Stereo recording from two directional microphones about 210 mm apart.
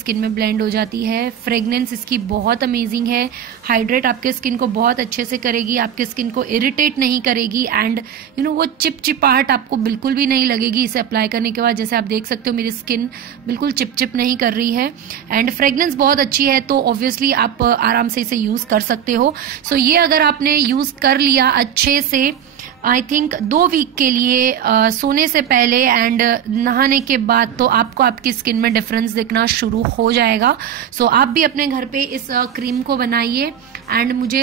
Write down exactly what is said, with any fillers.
Skin में blend हो जाती है। फ्रेगनेंस इसकी बहुत अमेजिंग है, हाइड्रेट आपके स्किन को बहुत अच्छे से करेगी, आपके स्किन को इरिटेट नहीं करेगी एंड यू नो वो चिपचिपाहट आपको बिल्कुल भी नहीं लगेगी इसे अप्लाई करने के बाद। जैसे आप देख सकते हो मेरी स्किन बिल्कुल चिपचिप नहीं कर रही है एंड फ्रेगनेंस बहुत अच्छी है, तो ऑब्वियसली आप आराम से इसे यूज कर सकते हो। सो so, ये अगर आपने यूज कर लिया अच्छे से आई थिंक दो वीक के लिए आ, सोने से पहले एंड नहाने के बाद, तो आपको आपकी स्किन में डिफरेंस दिखना शुरू हो जाएगा। सो so, आप भी अपने घर पे इस क्रीम को बनाइए एंड मुझे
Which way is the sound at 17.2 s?
45° right (ahead or behind).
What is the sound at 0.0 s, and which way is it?
A woman's voice, 45° right (ahead or behind).